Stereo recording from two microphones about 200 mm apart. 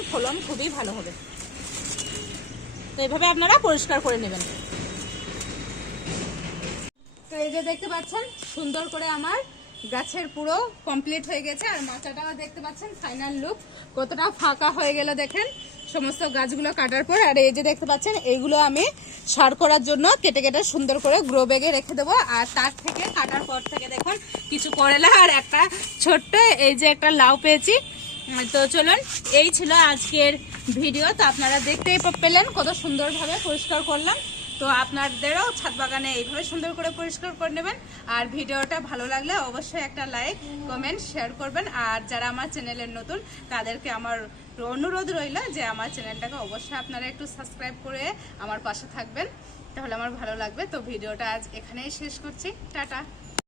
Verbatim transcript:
ফলন খুবই ভালো হবে। তো এইভাবে আপনারা পরিষ্কার করে নেবেন। তো এই যে দেখতে পাচ্ছেন সুন্দর করে আমার গাছের পুরো কমপ্লিট হয়ে গেছে। আর মাচাটাও দেখতে পাচ্ছেন ফাইনাল লুক কতটা ফাঁকা হয়ে গেল দেখেন সমস্ত গাছগুলো কাটার পর। আর এই যে দেখতে পাচ্ছেন এইগুলো আমি সার করার জন্য কেটে কেটে সুন্দর করে গ্রো ব্যাগে রেখে দেবো। আর তার থেকে কাটার পর থেকে দেখুন কিছু করেলা আর একটা ছোট্ট এই যে একটা লাউ পেয়েছি। তো চলুন এই ছিল আজকের ভিডিও। তো আপনারা দেখতেই পেলেন কত সুন্দরভাবে পরিষ্কার করলাম। তো আপনাদেরও ছাদ বাগানে এইভাবে সুন্দর করে পরিষ্কার করে নেবেন। আর ভিডিওটা ভালো লাগলে অবশ্যই একটা লাইক কমেন্ট শেয়ার করবেন। আর যারা আমার চ্যানেলের নতুন তাদেরকে আমার অনুরোধ রইল যে আমার চ্যানেলটাকে অবশ্যই আপনারা একটু সাবস্ক্রাইব করে আমার পাশে থাকবেন, তাহলে আমার ভালো লাগবে। তো ভিডিওটা আজ এখানেই শেষ করছি, টাটা।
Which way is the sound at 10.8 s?
40° left (ahead or behind).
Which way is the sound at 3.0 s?
25° left (ahead or behind).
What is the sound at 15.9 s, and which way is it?
A woman's voice, 60° left (ahead or behind).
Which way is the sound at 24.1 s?
50° left (ahead or behind).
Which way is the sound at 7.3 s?
20° left (ahead or behind).